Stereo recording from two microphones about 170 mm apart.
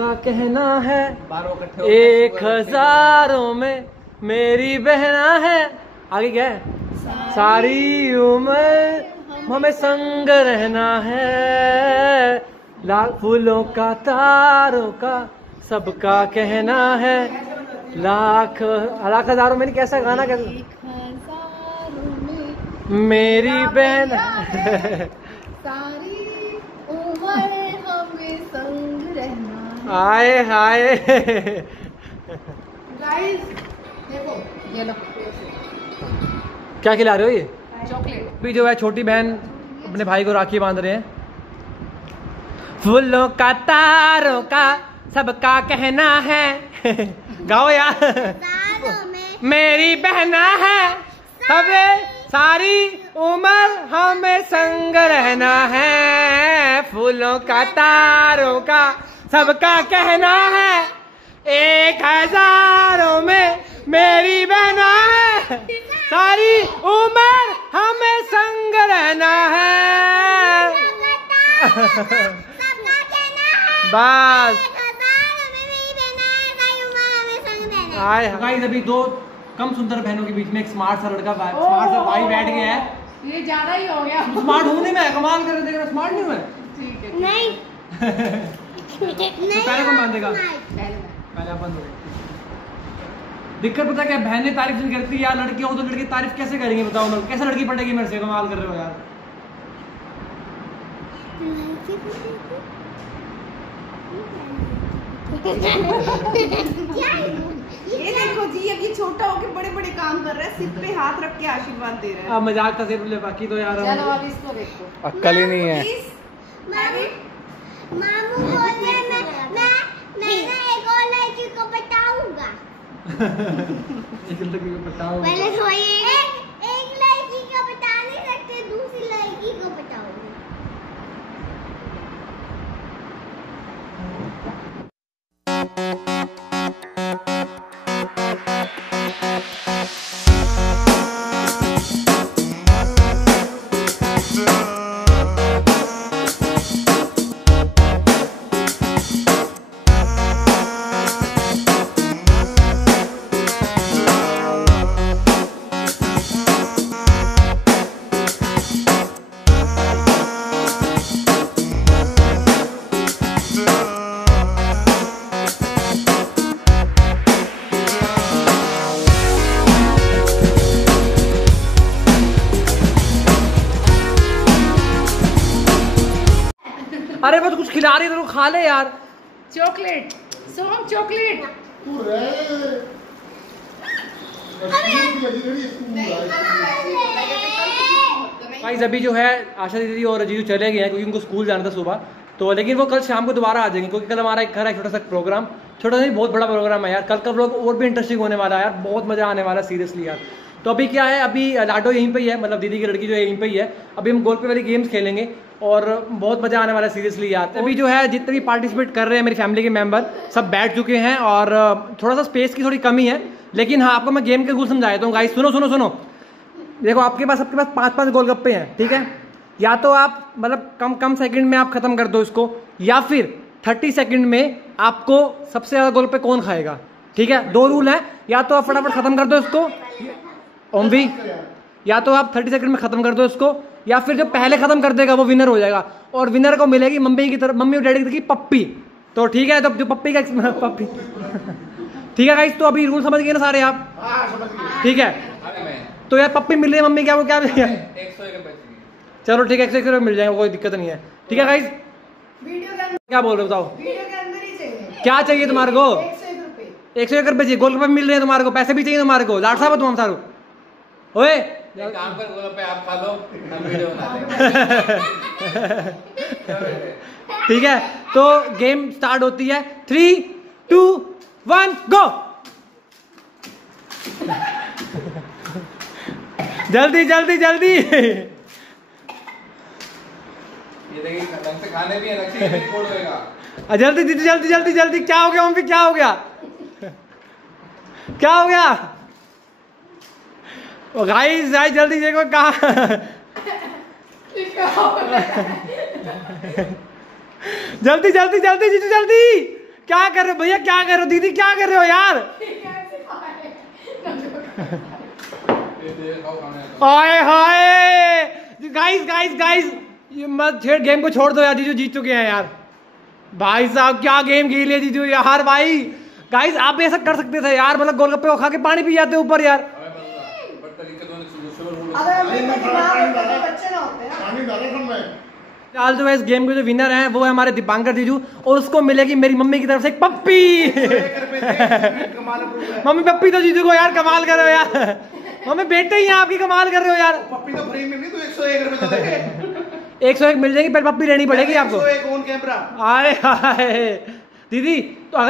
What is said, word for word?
कहना है एक हजारों में मेरी बहना है। आगे क्या है? सारी उम्र हमें संग रहना है। लाल फूलों का तारों का सबका कहना है। लाख लाख हजारों में कैसा गाना कैसा? मेरी बहन सारी उम्र हमें संग रहना। हाय हाय गाइस देखो ये लो क्या खिला रहे हो? ये चॉकलेट। भी जो है छोटी बहन अपने भाई को राखी बांध रहे हैं। फूलों का तारों का सबका कहना है। गाओ यार। मेरी बहना है हमें सारी उम्र हमें संग रहना है। फूलों का तारों का सबका कहना है। एक हजारों में मेरी बहना है। सारी उम्र हमें संग रहना है। बस गाइस अभी दो कम सुंदर बहनों के बीच में एक स्मार्ट सा लड़का स्मार्ट सा भाई बैठ गया है। ये ज्यादा ही हो गया। स्मार्ट हूँ नहीं मैं, कमाल कर रहे थे। स्मार्ट नहीं हूँ मैं। ठीक है नहीं तो पहले कौन बांधेगा? पहले बंद हो। दिक्कत पता क्या, बहनें तारीफ नहीं करती यार। लड़कियां हो तो लड़की तारीफ कैसे करेंगे बताओ? मतलब कैसे लड़की पटेगी मेरे से? कमाल कर रहे हो यार। ये देखो जी अभी छोटा होके बड़े बड़े काम कर रहा है। सिर पे हाथ रख के आशीर्वाद दे रहा है। अब मजाक था सिर्फ, बाकी तो यार चलो अब इसको देखो। अक्ल ही नहीं है। मामू बोल रहे मैं मैं मैं ना एक और लड़की को पटाऊंगा। एक लड़की को पटाऊंगा। पहले तो ये एक एक लड़की को पटा नहीं सकते, दूसरी लड़की को पटाऊंगा। अरे वो तो कुछ खिला रही है तो खा ले यार। चॉकलेट सोम चॉकलेट। गाइस अभी जो है आशा दीदी और जीजू चले गए हैं क्योंकि उनको स्कूल जाना था सुबह, तो लेकिन वो कल शाम को दोबारा आ जाएंगे क्योंकि कल हमारा एक घर है छोटा सा प्रोग्राम, छोटा सा ही बहुत बड़ा प्रोग्राम है यार। कल का व्लॉग और भी इंटरेस्टिंग होने वाला है यार, बहुत मजा आने वाला है सीरियसली यार। तो अभी क्या है, अभी लाडो यहीं पे ही है, मतलब दीदी की लड़की जो है यहीं पे ही है। अभी हम गोल पे वाली गेम्स खेलेंगे और बहुत मजा आने वाला है सीरियसली यार। अभी जो है जितने भी पार्टिसिपेट कर रहे हैं मेरी फैमिली के मेंबर सब बैठ चुके हैं और थोड़ा सा स्पेस की थोड़ी कमी है, लेकिन हाँ आपको मैं गेम के रूल समझा देता हूँ गाइस। सुनो सुनो सुनो, देखो आपके पास सबके पास पाँच पाँच गोलगप्पे हैं, ठीक है। या तो आप मतलब कम कम सेकंड में आप खत्म कर दो इसको, या फिर थर्टी सेकंड में आपको सबसे ज्यादा गोलगप्पे कौन खाएगा, ठीक है। दो रूल है, या तो आप फटाफट खत्म कर दो इसको ओमवी, या तो आप थर्टी सेकंड में खत्म कर दो इसको, या फिर जो पहले खत्म कर देगा वो विनर हो जाएगा और विनर को मिलेगी मम्मी की तरफ, मम्मी और डैडी की तरफ की पप्पी। तो ठीक है, तो जो पप्पी का पप्पी ठीक है गाइस। तो अभी रूल समझ गए ना सारे आप, ठीक है। तो यार पप्पी मिल रही है मम्मी, क्या वो क्या एक सौ एक चलो ठीक है, एक सौ एक रुपये मिल जाएंगे, कोई दिक्कत नहीं है, ठीक है गाइस। क्या बोल रहे हो बताओ, वीडियो के अंदर ही चाहिए। क्या चाहिए तुम्हारे को? एक सौ एक रुपये चाहिए, गोलगप्पे मिल रहे हैं तुम्हारे को, पैसे भी चाहिए तुम्हारे को, लाट साहब तुम सारू ओए काम कर, गोलगप्पे आप खा लो, हम वीडियो बना लेंगे ठीक है। तो गेम स्टार्ट होती है, थ्री टू वन गो। जल्दी जल्दी जल्दी ये देखिए ढंग से खाने भी है, रखिए नहीं फोड़ होएगा। जल्दी जल्दी जल्दी जल्दी जल्दी। क्या हो गया मम्मी, क्या हो गया, क्या हो गया? ओ गाइस गाइस जल्दी देखो कहाँ जल्दी जल्दी जल्दी जीजू जल्दी। क्या कर रहे हो भैया, क्या कर रहे हो दीदी, क्या कर रहे हो यार? हाय हाय गाइस गाइस गाइस ये मत छेड़, गेम को छोड़ दो यार, जीजू जीत चुके हैं यार। भाई साहब क्या गेम खेली है जीजू यार। भाई गाइस आप भी ऐसा कर सकते थे यार, मतलब गोलगप्पे को खा के पानी पी जाते ऊपर यार। आज जो है इस गेम के जो विनर हैं वो है हमारे दीपांकर जीजू और उसको मिलेगी मेरी मम्मी की तरफ से एक पप्पी मम्मी पप्पी तो जीजू को यार, कमाल कर रहे हो यार मम्मी, बेटे ही आपकी कमाल कर रहे हो यार। पप्पी तो फ्री में नहीं, तो एक सौ एक रुपए देंगे। एक सौ एक मिल जाएगी पर पप्पी लेनी पड़ेगी आपको। एक ऑन कैमरा। हाय हाय दीदी तो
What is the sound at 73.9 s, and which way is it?
A man's voice, centre (ahead or behind).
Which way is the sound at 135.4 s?
Centre (ahead or behind).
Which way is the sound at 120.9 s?
75° right (ahead or behind).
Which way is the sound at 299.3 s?
Centre (ahead or behind).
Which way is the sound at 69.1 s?
5° right (ahead or behind).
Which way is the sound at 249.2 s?
Centre (ahead or behind).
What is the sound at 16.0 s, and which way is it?
Male singing, 5° right (ahead or behind).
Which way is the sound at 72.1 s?
80° right.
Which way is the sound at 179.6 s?
60° left (ahead or behind).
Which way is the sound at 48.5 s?
75° right (ahead or behind).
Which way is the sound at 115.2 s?
10° left (ahead or behind).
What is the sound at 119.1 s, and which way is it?
Children playing, 75° right (ahead or behind).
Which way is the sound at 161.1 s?
Centre (ahead or behind).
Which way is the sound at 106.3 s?
30° left (ahead or behind).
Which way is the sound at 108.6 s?
20° right (ahead or behind).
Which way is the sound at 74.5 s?
80° right.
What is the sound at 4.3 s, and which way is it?
Male singing, 5° right (ahead or behind).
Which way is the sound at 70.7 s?
65° right (ahead or behind).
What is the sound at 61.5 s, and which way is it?
Female singing, centre (ahead or behind).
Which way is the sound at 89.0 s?
35° left (ahead or behind).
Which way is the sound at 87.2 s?
40° left (ahead or behind).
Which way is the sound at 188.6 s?
Centre (ahead or behind).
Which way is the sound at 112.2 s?
Centre (ahead or behind).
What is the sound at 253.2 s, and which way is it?
A man's voice, centre (ahead or behind).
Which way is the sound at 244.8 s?
5° right (ahead or behind).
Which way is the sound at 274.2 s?
10° left (ahead or behind).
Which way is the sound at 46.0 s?
5° right (ahead or behind).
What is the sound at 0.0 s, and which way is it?
Mantra, 25° right (ahead or behind).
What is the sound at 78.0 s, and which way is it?
A man's voice, centre (ahead or behind).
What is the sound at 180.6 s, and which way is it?
A woman's voice, 50° left (ahead or behind).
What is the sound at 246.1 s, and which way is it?
A man's voice, centre (ahead or behind).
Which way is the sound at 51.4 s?
5° right (ahead or behind).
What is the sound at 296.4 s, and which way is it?
A man's voice, 5° right (ahead or behind).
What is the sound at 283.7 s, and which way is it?
A man's voice, centre (ahead or behind).